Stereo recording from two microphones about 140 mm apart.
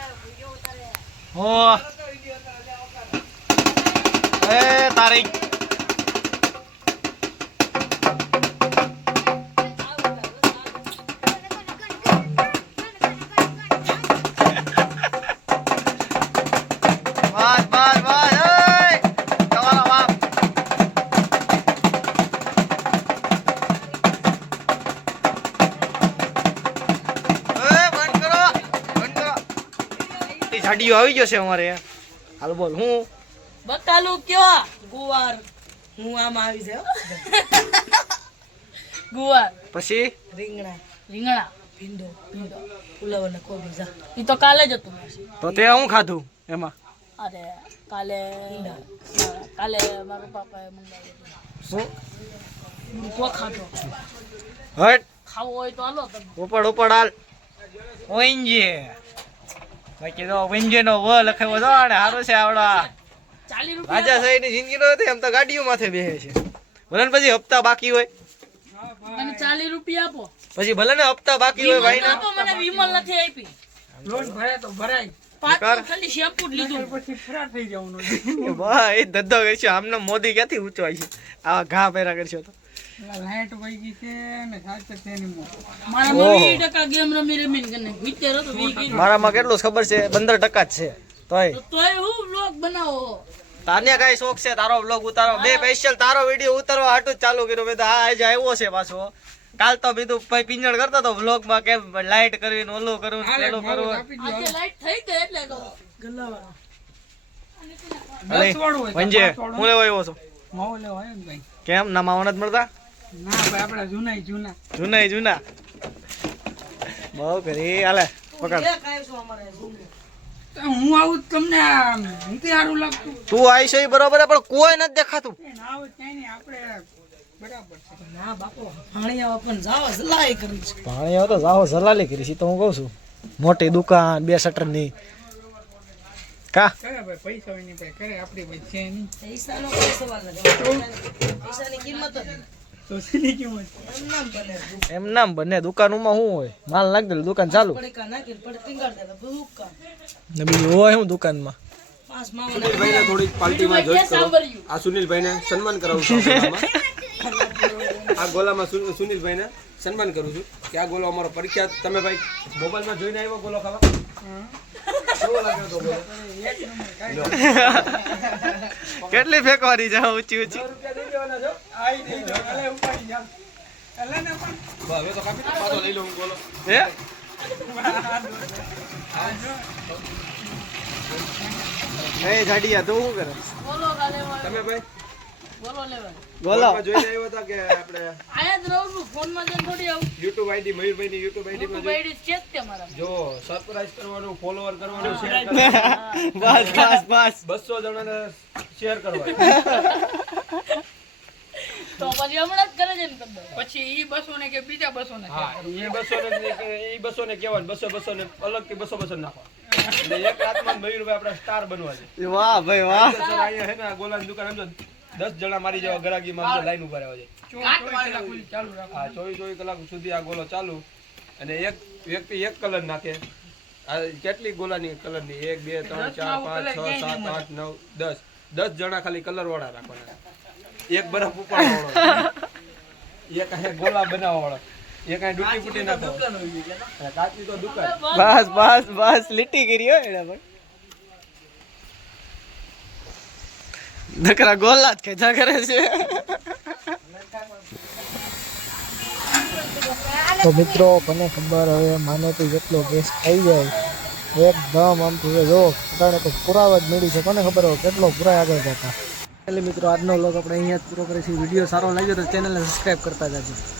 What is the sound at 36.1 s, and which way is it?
Speech, 90° left.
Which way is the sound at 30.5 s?
Centre (ahead or behind).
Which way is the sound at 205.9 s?
Centre (ahead or behind).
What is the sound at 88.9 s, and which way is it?
A man's voice, 15° left (ahead or behind).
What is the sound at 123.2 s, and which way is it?
Speech, 20° left (ahead or behind).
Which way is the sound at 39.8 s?
5° left (ahead or behind).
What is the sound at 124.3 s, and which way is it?
Speech, centre (ahead or behind).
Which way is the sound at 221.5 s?
20° left (ahead or behind).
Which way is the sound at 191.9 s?
5° left (ahead or behind).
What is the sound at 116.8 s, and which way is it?
Speech, 20° left (ahead or behind).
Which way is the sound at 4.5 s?
10° right (ahead or behind).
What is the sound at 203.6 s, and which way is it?
A woman's voice, 40° left (ahead or behind).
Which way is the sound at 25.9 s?
30° left (ahead or behind).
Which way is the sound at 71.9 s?
Centre (ahead or behind).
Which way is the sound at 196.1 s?
65° left (ahead or behind).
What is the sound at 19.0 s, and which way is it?
Music, 25° left (ahead or behind).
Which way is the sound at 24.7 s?
20° left (ahead or behind).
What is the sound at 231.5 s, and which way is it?
Speech, 15° left (ahead or behind).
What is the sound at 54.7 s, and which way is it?
A man's voice, centre (ahead or behind).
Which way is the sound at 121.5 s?
10° left (ahead or behind).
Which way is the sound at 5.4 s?
5° left (ahead or behind).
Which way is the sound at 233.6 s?
20° left (ahead or behind).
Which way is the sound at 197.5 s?
30° left (ahead or behind).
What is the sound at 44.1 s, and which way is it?
A man's voice, 15° left (ahead or behind).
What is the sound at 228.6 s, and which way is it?
A man's voice, 30° left (ahead or behind).